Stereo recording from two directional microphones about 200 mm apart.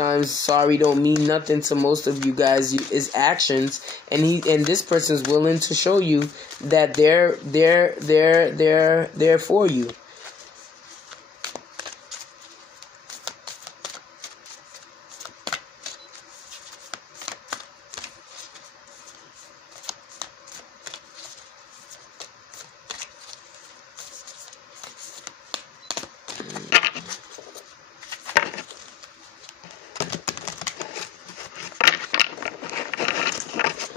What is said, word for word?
I'm sorry don't mean nothing to most of you guys. It's actions, and he and this person's willing to show you that they're they're they're they're they're for you.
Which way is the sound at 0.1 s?
20° right (ahead or behind).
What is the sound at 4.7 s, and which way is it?
Speech, 20° right (ahead or behind).